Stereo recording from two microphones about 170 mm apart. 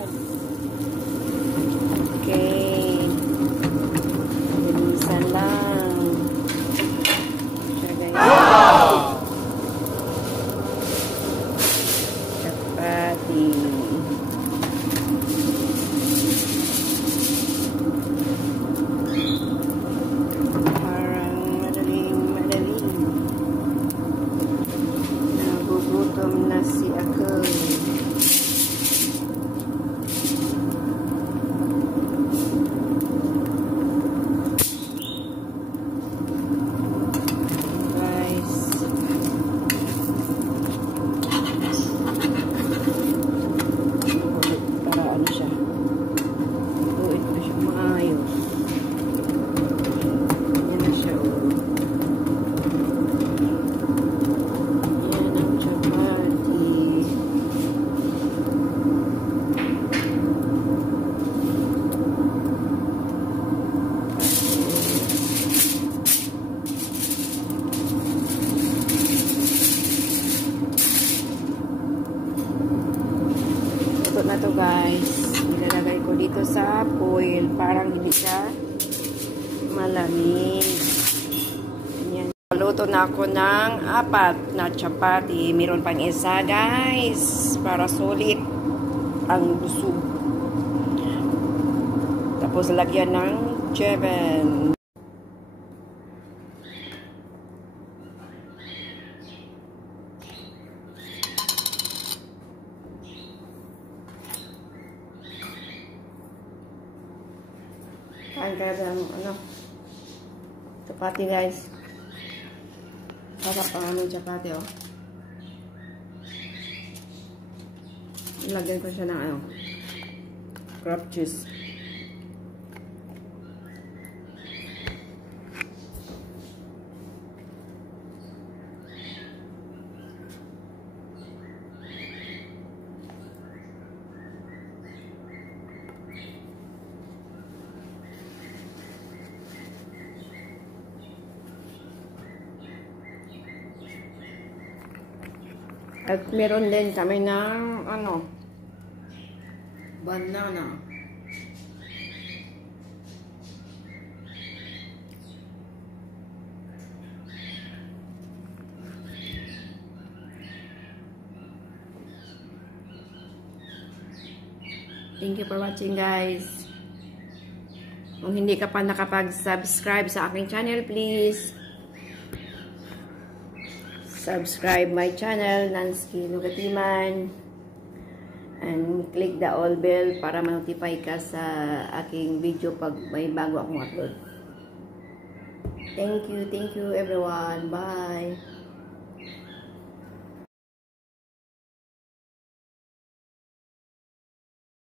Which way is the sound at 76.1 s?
20° right (ahead or behind).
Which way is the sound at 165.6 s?
15° right (ahead or behind).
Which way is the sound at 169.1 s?
20° right (ahead or behind).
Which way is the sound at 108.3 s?
20° left (ahead or behind).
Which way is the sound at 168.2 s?
5° right (ahead or behind).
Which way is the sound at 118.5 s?
25° left (ahead or behind).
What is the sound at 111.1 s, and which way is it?
A woman's voice, 15° left (ahead or behind).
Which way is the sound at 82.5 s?
Centre (ahead or behind).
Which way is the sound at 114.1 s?
25° left (ahead or behind).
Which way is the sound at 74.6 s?
25° right (ahead or behind).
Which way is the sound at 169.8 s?
Centre (ahead or behind).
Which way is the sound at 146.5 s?
30° left (ahead or behind).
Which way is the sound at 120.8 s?
10° left (ahead or behind).